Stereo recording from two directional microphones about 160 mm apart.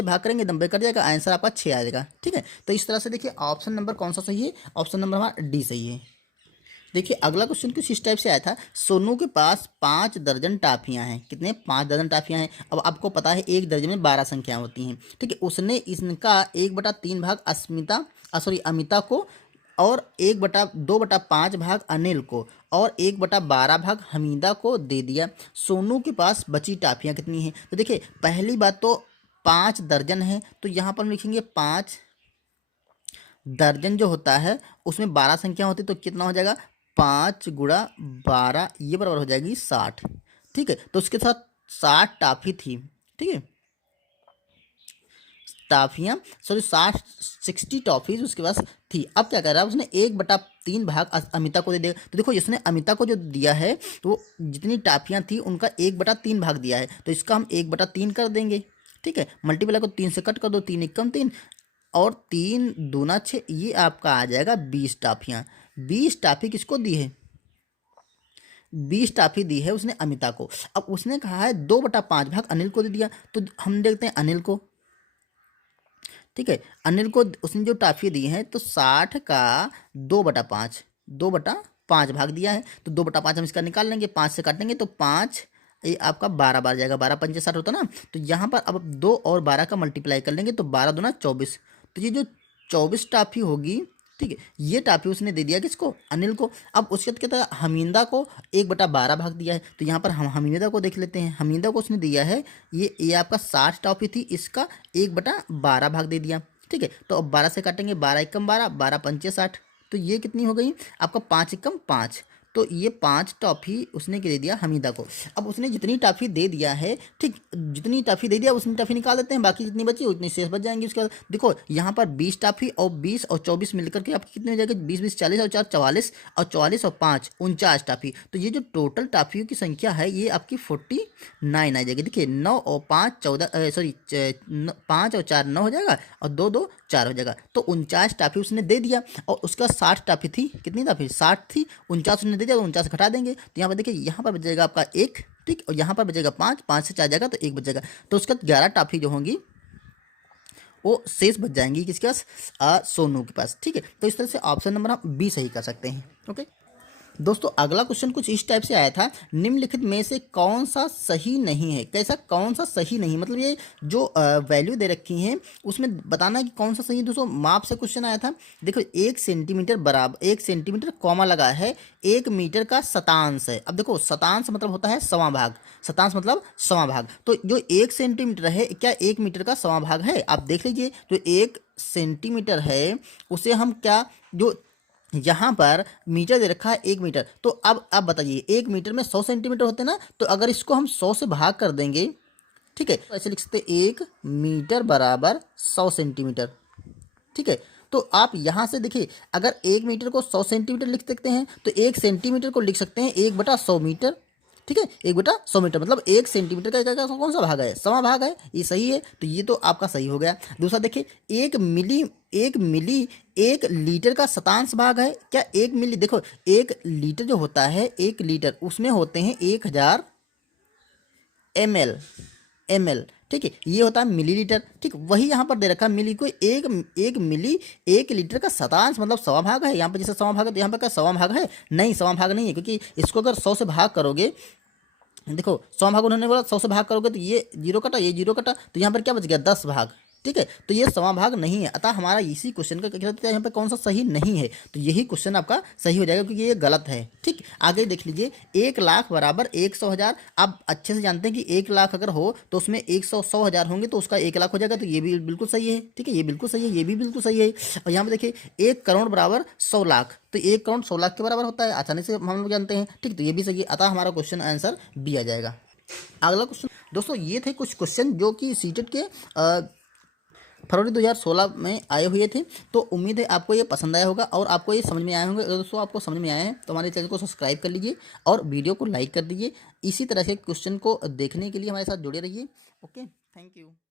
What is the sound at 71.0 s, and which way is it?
Speech, 50° left (ahead or behind).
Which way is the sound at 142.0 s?
55° left (ahead or behind).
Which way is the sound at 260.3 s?
55° left (ahead or behind).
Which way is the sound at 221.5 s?
40° left (ahead or behind).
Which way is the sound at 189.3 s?
35° left (ahead or behind).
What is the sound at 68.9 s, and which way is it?
Speech, 50° left (ahead or behind).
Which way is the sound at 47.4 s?
45° left (ahead or behind).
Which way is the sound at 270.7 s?
20° left (ahead or behind).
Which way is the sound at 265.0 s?
30° left (ahead or behind).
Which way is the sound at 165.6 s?
50° left (ahead or behind).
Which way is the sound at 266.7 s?
10° left (ahead or behind).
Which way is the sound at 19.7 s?
50° left (ahead or behind).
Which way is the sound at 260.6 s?
30° left (ahead or behind).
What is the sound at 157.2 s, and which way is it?
Speech, 25° left (ahead or behind).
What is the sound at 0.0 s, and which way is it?
Speech, 45° left (ahead or behind).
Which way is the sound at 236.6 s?
40° left (ahead or behind).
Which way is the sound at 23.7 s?
40° left (ahead or behind).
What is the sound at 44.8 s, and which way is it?
Speech, 45° left (ahead or behind).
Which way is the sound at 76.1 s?
55° left (ahead or behind).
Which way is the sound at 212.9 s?
45° left (ahead or behind).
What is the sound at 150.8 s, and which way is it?
Speech, 60° left (ahead or behind).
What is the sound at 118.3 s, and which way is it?
Speech, 45° left (ahead or behind).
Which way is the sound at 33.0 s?
50° left (ahead or behind).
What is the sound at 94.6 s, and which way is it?
Speech, 55° left (ahead or behind).